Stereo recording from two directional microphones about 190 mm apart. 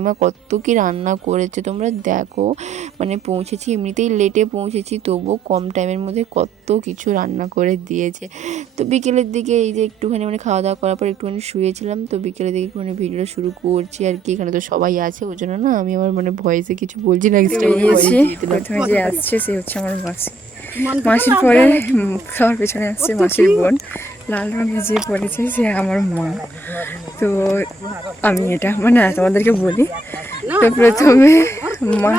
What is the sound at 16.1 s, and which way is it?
Speech, 40° right (ahead or behind).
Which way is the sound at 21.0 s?
10° left (ahead or behind).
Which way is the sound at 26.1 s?
5° right (ahead or behind).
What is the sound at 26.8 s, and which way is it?
Speech, 10° left (ahead or behind).